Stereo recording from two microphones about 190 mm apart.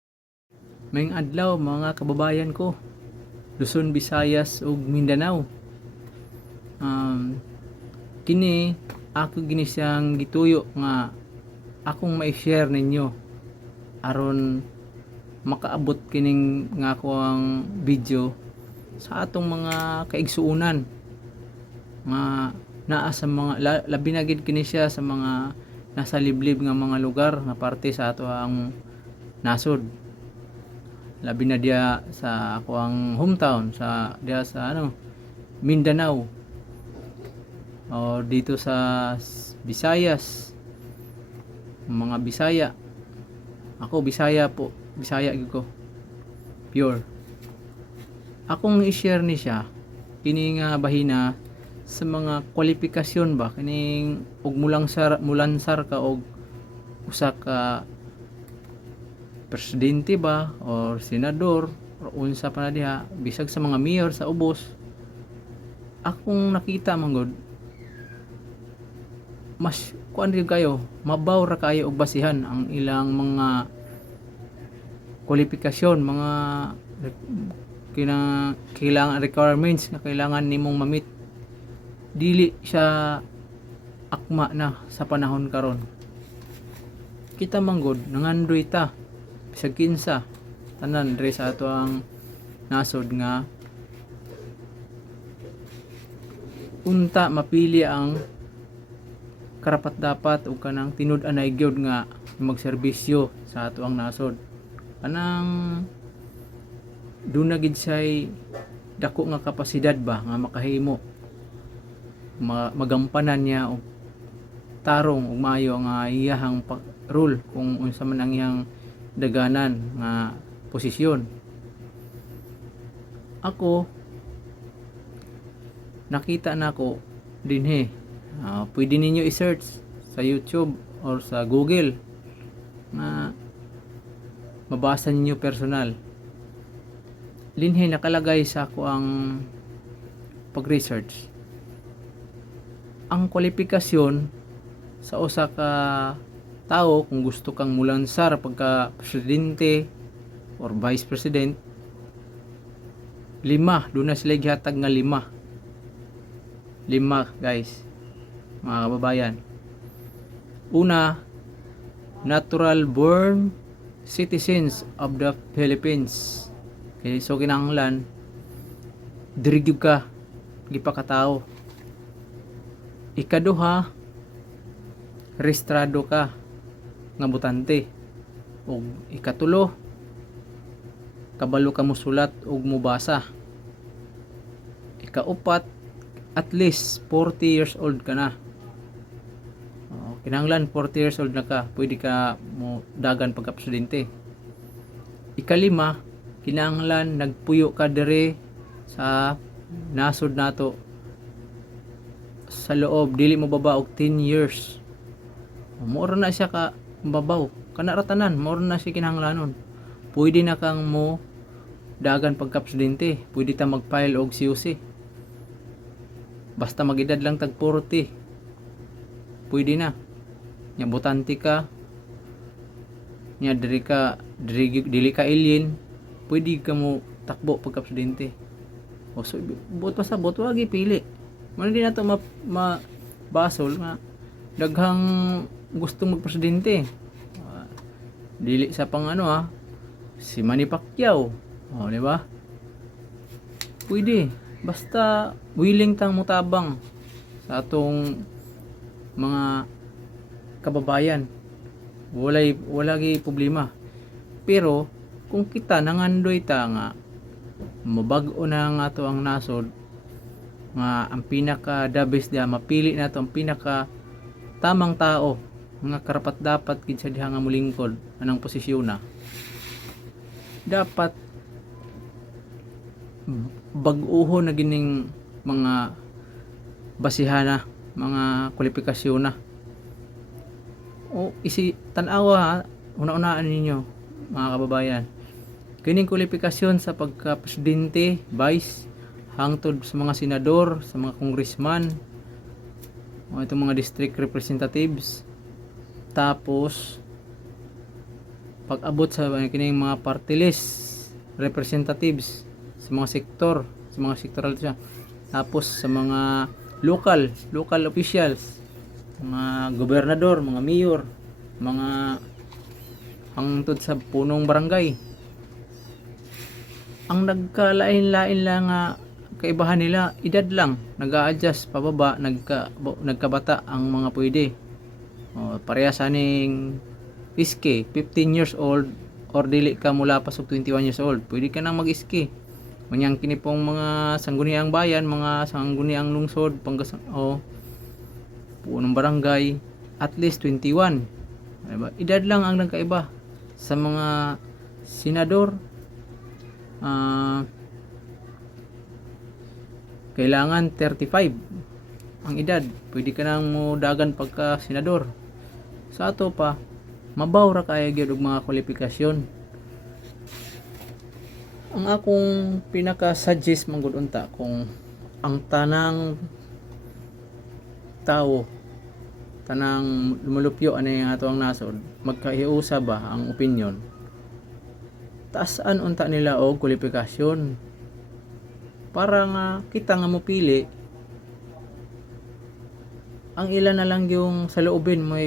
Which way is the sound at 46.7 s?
5° left (ahead or behind).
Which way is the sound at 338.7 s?
5° left (ahead or behind).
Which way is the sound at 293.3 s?
10° left (ahead or behind).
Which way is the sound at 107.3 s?
10° left (ahead or behind).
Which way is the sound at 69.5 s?
10° left (ahead or behind).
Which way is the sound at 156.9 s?
5° left (ahead or behind).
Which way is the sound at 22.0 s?
10° left (ahead or behind).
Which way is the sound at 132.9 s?
10° left (ahead or behind).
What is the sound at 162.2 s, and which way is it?
A man's voice, 5° left (ahead or behind).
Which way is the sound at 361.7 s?
15° left (ahead or behind).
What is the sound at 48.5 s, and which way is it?
Speech, 10° left (ahead or behind).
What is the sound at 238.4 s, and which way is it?
Speech, 10° left (ahead or behind).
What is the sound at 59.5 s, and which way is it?
Speech, 5° left (ahead or behind).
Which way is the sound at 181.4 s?
5° left (ahead or behind).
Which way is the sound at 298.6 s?
10° left (ahead or behind).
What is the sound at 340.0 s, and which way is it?
Speech, 5° left (ahead or behind).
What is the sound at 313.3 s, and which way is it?
Speech, 15° left (ahead or behind).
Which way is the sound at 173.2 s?
Centre (ahead or behind).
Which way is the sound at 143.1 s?
5° left (ahead or behind).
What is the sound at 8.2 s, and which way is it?
Speech, 5° left (ahead or behind).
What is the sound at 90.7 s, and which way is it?
Speech, 10° left (ahead or behind).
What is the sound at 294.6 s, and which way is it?
Speech, 5° left (ahead or behind).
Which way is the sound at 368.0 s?
10° left (ahead or behind).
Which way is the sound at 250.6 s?
10° left (ahead or behind).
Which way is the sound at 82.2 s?
5° left (ahead or behind).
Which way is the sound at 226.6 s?
15° left (ahead or behind).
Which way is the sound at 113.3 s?
10° left (ahead or behind).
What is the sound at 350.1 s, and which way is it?
Speech, 10° left (ahead or behind).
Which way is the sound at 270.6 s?
10° left (ahead or behind).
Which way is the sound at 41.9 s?
10° left (ahead or behind).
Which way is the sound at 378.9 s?
15° left (ahead or behind).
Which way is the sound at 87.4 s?
5° left (ahead or behind).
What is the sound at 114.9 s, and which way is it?
Speech, 10° left (ahead or behind).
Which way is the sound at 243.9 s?
5° left (ahead or behind).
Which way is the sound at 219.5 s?
5° left (ahead or behind).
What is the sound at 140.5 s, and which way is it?
Speech, 10° left (ahead or behind).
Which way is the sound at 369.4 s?
10° left (ahead or behind).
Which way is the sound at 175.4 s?
10° left (ahead or behind).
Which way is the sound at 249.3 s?
10° left (ahead or behind).